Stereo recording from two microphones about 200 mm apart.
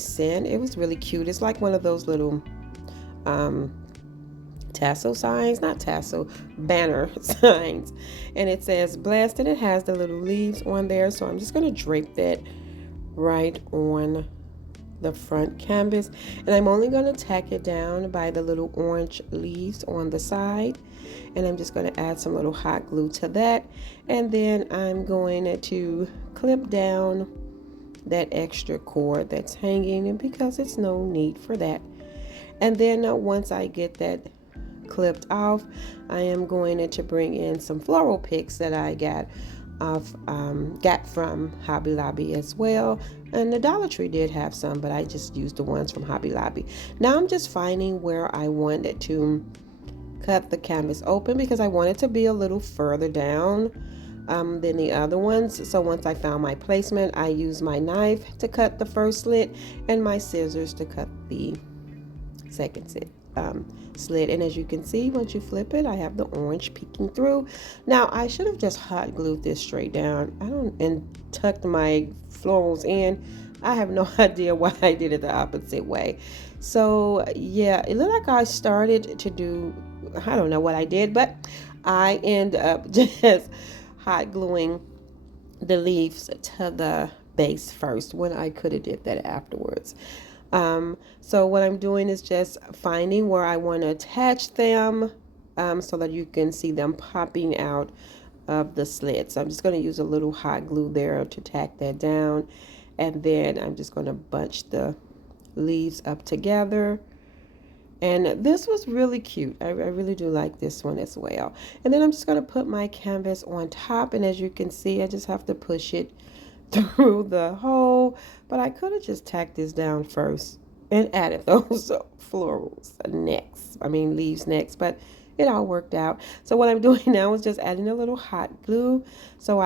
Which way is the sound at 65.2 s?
15° right (ahead or behind).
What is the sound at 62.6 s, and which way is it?
A woman's voice, 20° right (ahead or behind).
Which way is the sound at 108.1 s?
20° right (ahead or behind).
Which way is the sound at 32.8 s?
20° right (ahead or behind).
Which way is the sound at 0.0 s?
20° right (ahead or behind).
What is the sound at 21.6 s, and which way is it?
A woman's voice, 20° right (ahead or behind).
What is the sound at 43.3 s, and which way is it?
A woman's voice, 20° right (ahead or behind).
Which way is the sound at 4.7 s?
20° right (ahead or behind).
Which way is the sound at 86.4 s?
15° right (ahead or behind).